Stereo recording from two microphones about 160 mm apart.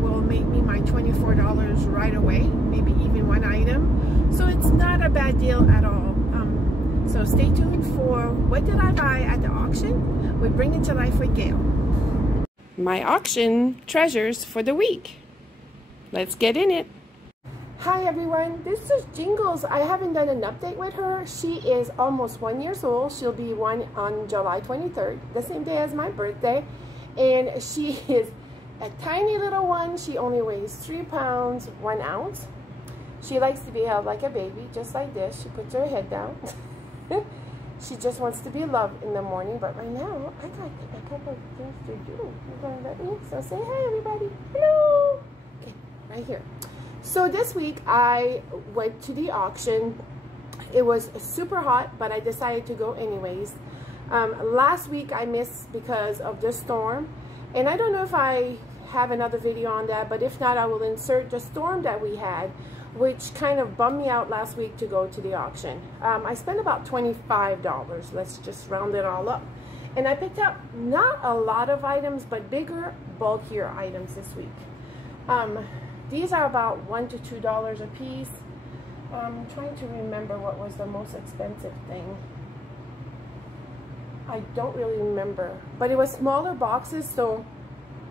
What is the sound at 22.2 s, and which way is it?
A woman's voice, 20° right (ahead or behind).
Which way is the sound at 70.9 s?
20° right (ahead or behind).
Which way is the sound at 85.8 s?
20° right (ahead or behind).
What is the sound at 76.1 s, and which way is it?
A woman's voice, 20° right (ahead or behind).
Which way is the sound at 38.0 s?
15° right (ahead or behind).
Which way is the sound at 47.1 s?
20° right (ahead or behind).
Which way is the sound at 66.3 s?
20° right (ahead or behind).